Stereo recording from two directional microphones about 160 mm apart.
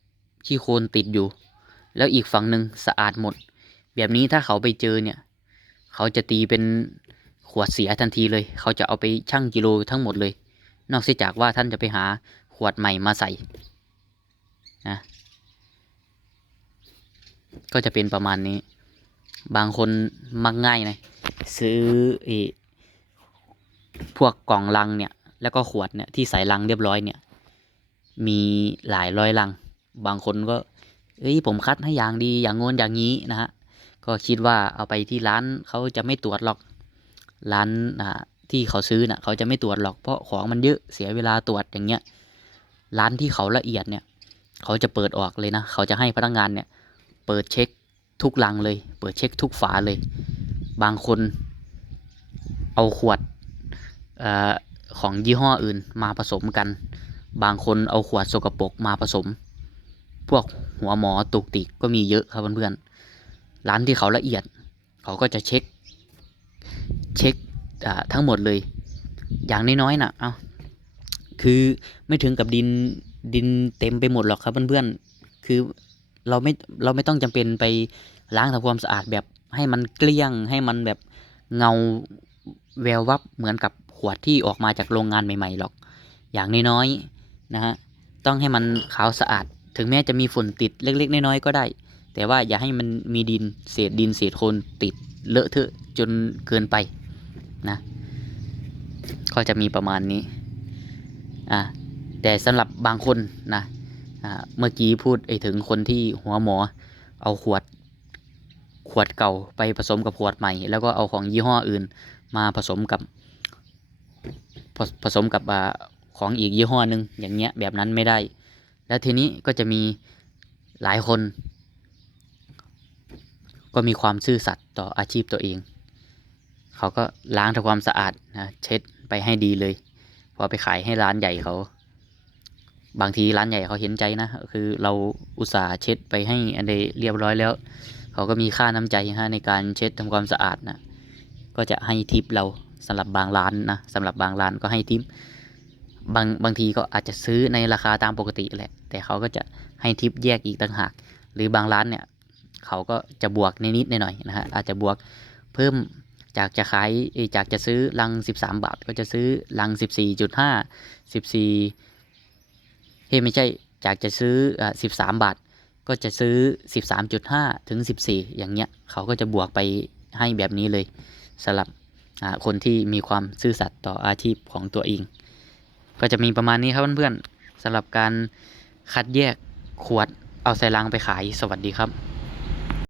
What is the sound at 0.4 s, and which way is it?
Speech, 30° left (ahead or behind).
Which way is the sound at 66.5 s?
30° left (ahead or behind).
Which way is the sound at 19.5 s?
30° left (ahead or behind).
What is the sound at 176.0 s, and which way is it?
Speech, 15° left (ahead or behind).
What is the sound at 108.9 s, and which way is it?
Speech, 30° left (ahead or behind).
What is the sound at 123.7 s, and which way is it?
Speech, 30° left (ahead or behind).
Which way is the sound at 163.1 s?
30° left (ahead or behind).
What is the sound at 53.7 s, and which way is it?
Speech, 10° left (ahead or behind).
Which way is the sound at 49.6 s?
25° left (ahead or behind).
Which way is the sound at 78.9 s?
30° left (ahead or behind).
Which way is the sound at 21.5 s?
50° left (ahead or behind).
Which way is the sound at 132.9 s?
25° left (ahead or behind).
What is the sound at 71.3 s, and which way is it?
Speech, 40° left (ahead or behind).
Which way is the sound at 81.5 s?
25° left (ahead or behind).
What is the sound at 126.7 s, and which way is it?
Speech, 20° left (ahead or behind).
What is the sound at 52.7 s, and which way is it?
Speech, 25° left (ahead or behind).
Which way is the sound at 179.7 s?
15° left (ahead or behind).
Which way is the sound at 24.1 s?
30° left (ahead or behind).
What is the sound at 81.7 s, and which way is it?
Speech, 15° left (ahead or behind).